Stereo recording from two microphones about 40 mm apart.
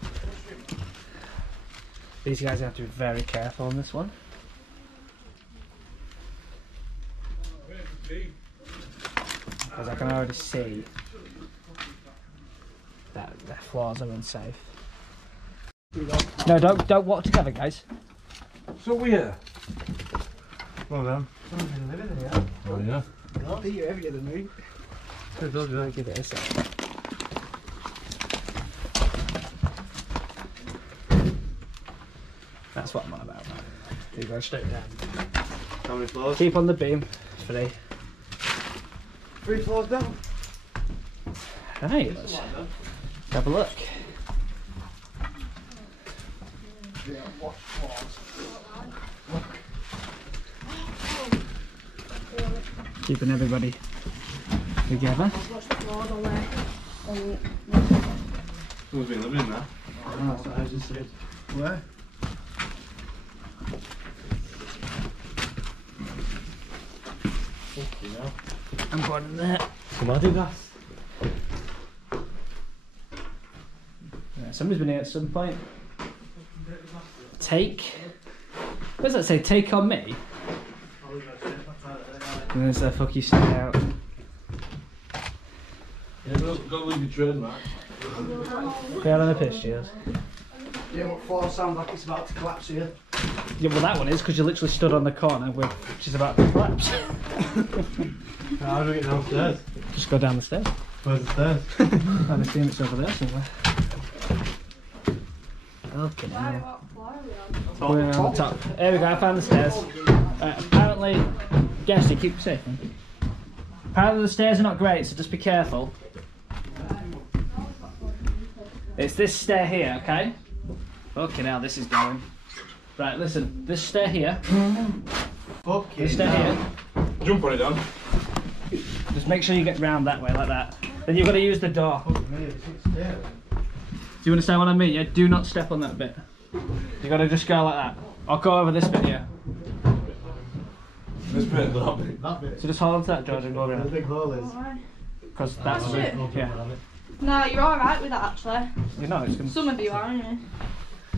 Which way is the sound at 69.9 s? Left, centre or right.
Left.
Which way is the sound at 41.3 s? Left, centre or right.
Centre.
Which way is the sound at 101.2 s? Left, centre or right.
Centre.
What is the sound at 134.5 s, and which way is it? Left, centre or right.
Speech, centre.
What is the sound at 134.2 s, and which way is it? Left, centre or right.
Speech, left.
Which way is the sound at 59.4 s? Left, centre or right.
Left.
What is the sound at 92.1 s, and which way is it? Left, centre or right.
Speech, centre.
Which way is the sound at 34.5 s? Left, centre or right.
Centre.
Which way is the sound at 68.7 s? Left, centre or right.
Left.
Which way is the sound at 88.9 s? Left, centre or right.
Right.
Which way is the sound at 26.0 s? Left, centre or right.
Centre.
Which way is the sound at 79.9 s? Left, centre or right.
Left.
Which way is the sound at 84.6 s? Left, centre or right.
Centre.